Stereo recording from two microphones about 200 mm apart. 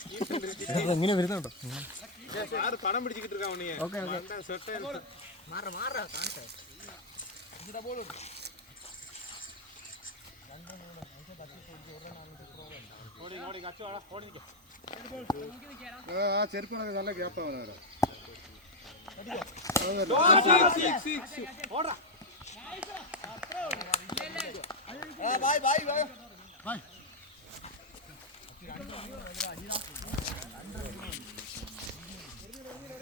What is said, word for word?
ഇങ്ങനെ വരുന്നുണ്ടോ? പണം പിടിച്ചിട്ട് ആ ചെരുപ്പാണ് നല്ല ഗ്യാപ്പാണ്.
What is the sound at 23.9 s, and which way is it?
Speech, 30° left (ahead or behind).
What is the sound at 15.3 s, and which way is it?
Speech, 20° left (ahead or behind).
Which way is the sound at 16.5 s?
55° right (ahead or behind).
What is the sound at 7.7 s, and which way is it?
Speech, 45° left (ahead or behind).